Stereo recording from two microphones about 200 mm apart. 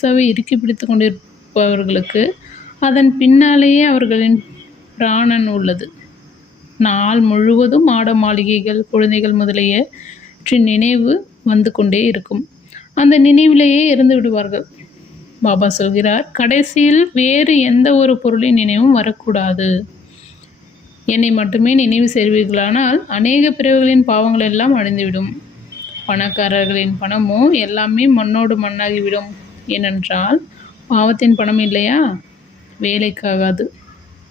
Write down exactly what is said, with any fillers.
ஈசாவை இறுக்கி பிடித்து கொண்டிருப்பவர்களுக்கு அதன் பின்னாலேயே அவர்களின் பிராணன் உள்ளது. நாள் முழுவதும் மாட மாளிகைகள், குழந்தைகள் முதலியவற்றின் நினைவு வந்து கொண்டே இருக்கும். அந்த நினைவிலேயே இருந்து விடுவார்கள். பாபா சொல்கிறார், கடைசியில் வேறு எந்த ஒரு பொருளின் நினைவும் வரக்கூடாது. என்னை மட்டுமே நினைவு செய்வீர்களானால் அநேக பிறவிகளின் பாவங்கள் எல்லாம் அழிந்துவிடும். பணக்காரர்களின் பணமோ எல்லாமே மண்ணோடு மண்ணாகிவிடும். ஏனென்றால் பாவத்தின் பணம் இல்லையா, வேலைக்காகாது.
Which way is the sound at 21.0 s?
35° left (ahead or behind).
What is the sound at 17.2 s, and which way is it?
Speech, 35° left (ahead or behind).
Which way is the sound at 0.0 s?
35° left (ahead or behind).